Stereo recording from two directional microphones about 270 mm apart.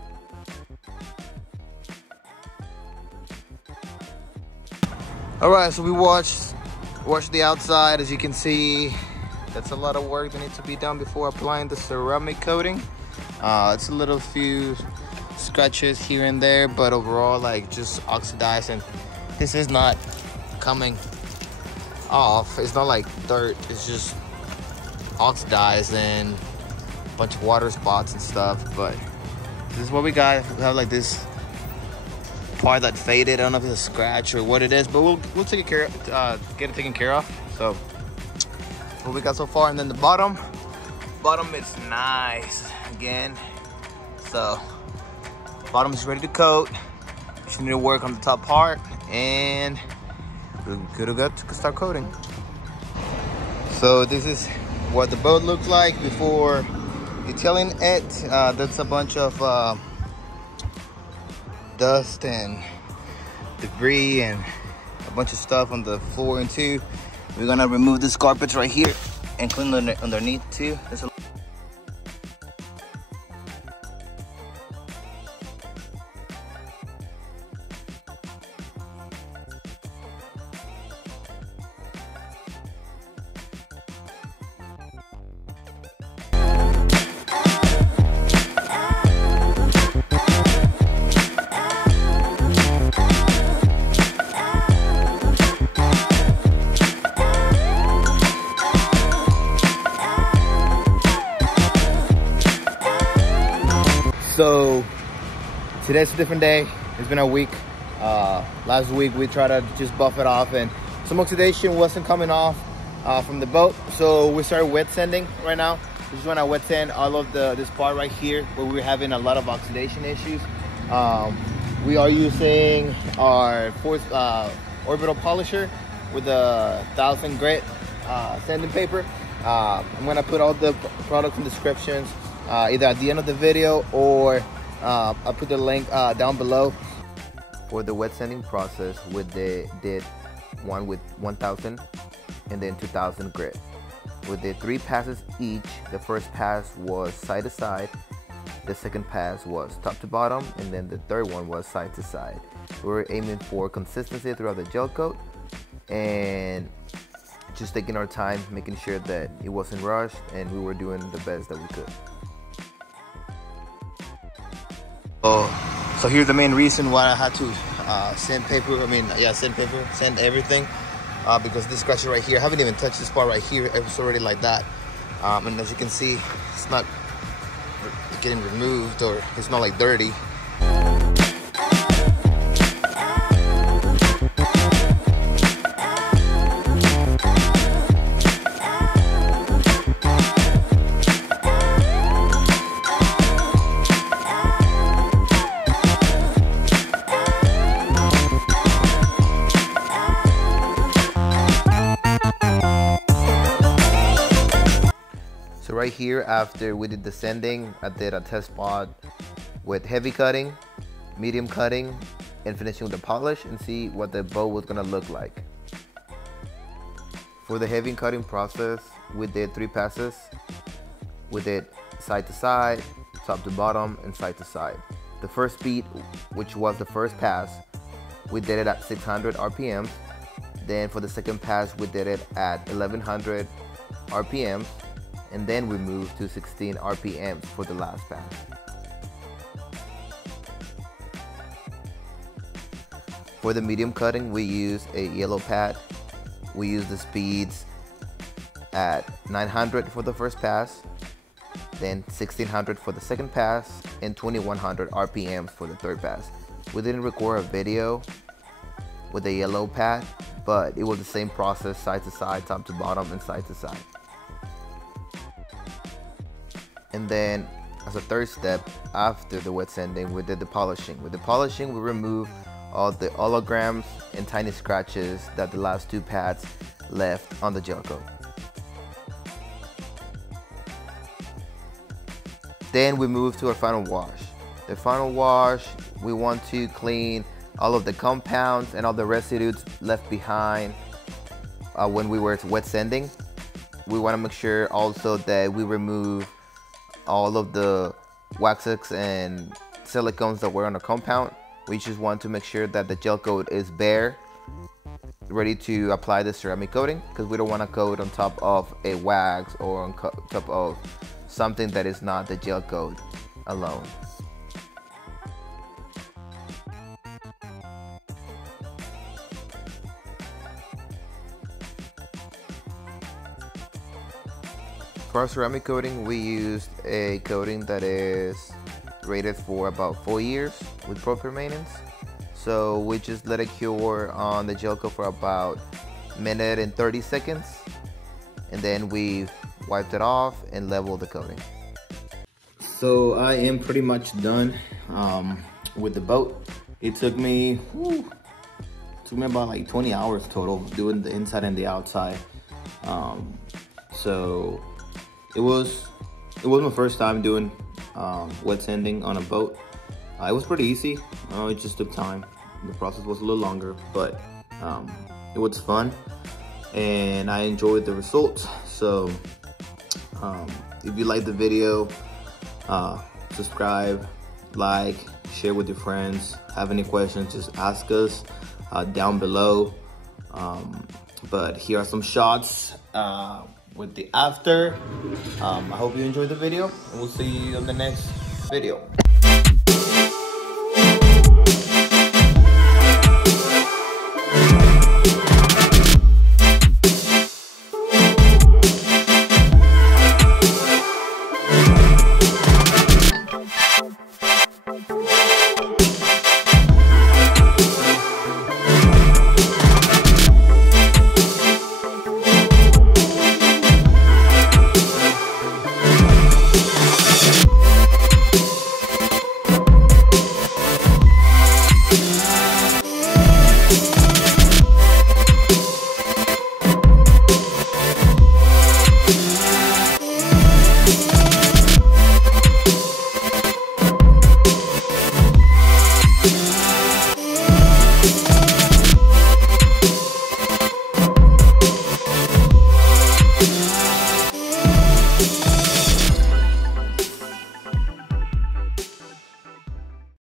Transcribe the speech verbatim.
All right, so we watched, watched the outside. As you can see, that's a lot of work that needs to be done before applying the ceramic coating. Uh, it's a little few scratches here and there, but overall, like, just oxidized, and this is not coming off. It's not like dirt, it's just oxidized and a bunch of water spots and stuff. But this is what we got. We have like this part that faded. I don't know if it's a scratch or what it is, but we'll we'll take care of, uh, get it taken care of. So what we got so far, and then the bottom, bottom is nice again. So bottom is ready to coat. Just need to work on the top part, and we're good to go to start coating. So this is what the boat looks like before detailing it. Uh, that's a bunch of uh, dust and debris and a bunch of stuff on the floor. And two, we're gonna remove this carpet right here and clean under underneath too. There's a So today's a different day. It's been a week. Uh, last week we tried to just buff it off, and some oxidation wasn't coming off uh, from the boat. So we started wet sanding right now. We just want to wet sand all of the this part right here where we're having a lot of oxidation issues. Um, we are using our fourth uh, orbital polisher with a thousand grit uh, sanding paper. Uh, I'm gonna put all the products in descriptions. Uh, either at the end of the video, or uh, I'll put the link uh, down below. For the wet sanding process, we did, did one with one thousand and then two thousand grit. We did three passes each. The first pass was side to side, the second pass was top to bottom, and then the third one was side to side. We were aiming for consistency throughout the gel coat and just taking our time, making sure that it wasn't rushed, and we were doing the best that we could. Oh, so here's the main reason why I had to uh, sandpaper. I mean, yeah, sandpaper, sand everything, uh, because this scratch right here, I haven't even touched this part right here. It's already like that, um, and as you can see, it's not getting removed, or it's not like dirty. Right here, after we did the sanding, I did a test spot with heavy cutting, medium cutting, and finishing with the polish, and see what the boat was gonna look like. For the heavy cutting process, we did three passes. We did side to side, top to bottom, and side to side. The first speed, which was the first pass, we did it at six hundred R P Ms. Then for the second pass, we did it at eleven hundred R P Ms. And then we moved to sixteen R P Ms for the last pass. For the medium cutting, we use a yellow pad. We use the speeds at nine hundred for the first pass, then sixteen hundred for the second pass, and twenty-one hundred R P Ms for the third pass. We didn't record a video with a yellow pad, but it was the same process, side to side, top to bottom, and side to side. And then as a third step, after the wet sanding, we did the polishing. With the polishing, we removed all the holograms and tiny scratches that the last two pads left on the gel coat. Then we move to our final wash. The final wash, we want to clean all of the compounds and all the residues left behind uh, when we were wet sanding. We want to make sure also that we remove all of the waxes and silicones that were on the compound. We just want to make sure that the gel coat is bare, ready to apply the ceramic coating, because we don't want to coat on top of a wax or on top of something that is not the gel coat alone. For our ceramic coating, we used a coating that is rated for about four years with proper maintenance. So we just let it cure on the gel coat for about a minute and thirty seconds, and then we wiped it off and leveled the coating. So I am pretty much done um, with the boat. It took me whew, took me about like twenty hours total doing the inside and the outside. Um, so it was it was my first time doing um, wet sanding on a boat. Uh, it was pretty easy. Uh, it just took time. The process was a little longer, but um, it was fun, and I enjoyed the results. So um, if you like the video, uh, subscribe, like, share with your friends. Have any questions, just ask us uh, down below. Um, but here are some shots uh, with the after. Um, I hope you enjoyed the video, and we'll see you in the next video.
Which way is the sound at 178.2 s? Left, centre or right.
Centre.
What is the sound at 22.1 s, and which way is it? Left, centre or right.
Speech, centre.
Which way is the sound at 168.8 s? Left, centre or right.
Left.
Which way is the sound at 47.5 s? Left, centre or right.
Centre.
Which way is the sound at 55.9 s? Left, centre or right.
Left.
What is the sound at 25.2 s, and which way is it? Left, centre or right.
Speech, centre.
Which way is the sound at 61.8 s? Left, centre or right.
Centre.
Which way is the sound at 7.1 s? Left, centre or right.
Centre.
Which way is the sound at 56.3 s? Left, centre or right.
Centre.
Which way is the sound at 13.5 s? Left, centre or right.
Centre.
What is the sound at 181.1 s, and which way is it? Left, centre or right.
Music, centre.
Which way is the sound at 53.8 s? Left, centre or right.
Centre.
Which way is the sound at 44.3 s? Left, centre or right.
Centre.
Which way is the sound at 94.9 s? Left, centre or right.
Centre.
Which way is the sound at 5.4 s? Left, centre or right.
Centre.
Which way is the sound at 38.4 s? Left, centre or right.
Centre.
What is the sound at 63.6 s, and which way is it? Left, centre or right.
Music, centre.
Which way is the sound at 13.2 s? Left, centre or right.
Centre.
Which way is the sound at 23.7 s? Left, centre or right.
Centre.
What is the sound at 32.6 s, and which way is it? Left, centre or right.
Speech, centre.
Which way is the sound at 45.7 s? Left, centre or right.
Centre.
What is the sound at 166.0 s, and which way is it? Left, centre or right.
Speech, centre.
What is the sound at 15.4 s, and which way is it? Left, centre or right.
Speech, left.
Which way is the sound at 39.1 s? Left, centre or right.
Centre.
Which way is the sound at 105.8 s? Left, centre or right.
Centre.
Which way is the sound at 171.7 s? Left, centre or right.
Centre.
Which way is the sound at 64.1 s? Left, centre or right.
Centre.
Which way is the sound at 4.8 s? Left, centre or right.
Centre.